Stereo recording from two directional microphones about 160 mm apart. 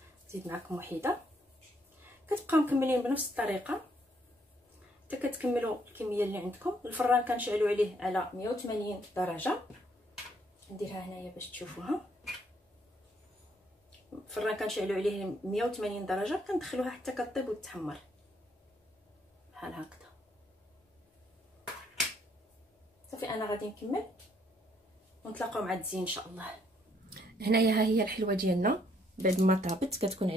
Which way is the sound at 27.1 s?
85° right.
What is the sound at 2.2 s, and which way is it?
Speech, 15° right (ahead or behind).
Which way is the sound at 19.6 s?
5° right (ahead or behind).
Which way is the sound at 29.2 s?
50° right (ahead or behind).